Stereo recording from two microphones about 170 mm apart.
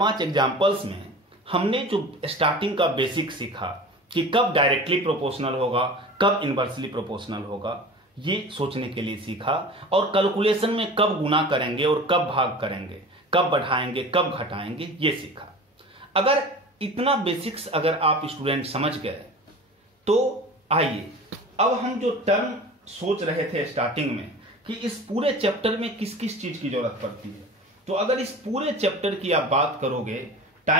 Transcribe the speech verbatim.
पांच एग्जाम्पल्स में हमने जो स्टार्टिंग का बेसिक सीखा कि कब डायरेक्टली प्रोपोर्शनल होगा, कब इनवर्सली प्रोपोर्शनल होगा, ये सोचने के लिए सीखा। और कैलकुलेशन में कब गुना करेंगे और कब भाग करेंगे, कब बढ़ाएंगे कब घटाएंगे, ये सीखा। अगर इतना बेसिक्स अगर आप स्टूडेंट समझ गए तो आइए अब हम जो टर्म सोच रहे थे स्टार्टिंग में कि इस पूरे चैप्टर में किस किस चीज की जरूरत पड़ती है, तो अगर इस पूरे चैप्टर की आप बात करोगे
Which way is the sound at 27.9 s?
40° right (ahead or behind).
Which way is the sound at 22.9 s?
40° right (ahead or behind).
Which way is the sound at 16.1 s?
35° right (ahead or behind).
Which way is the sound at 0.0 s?
25° right (ahead or behind).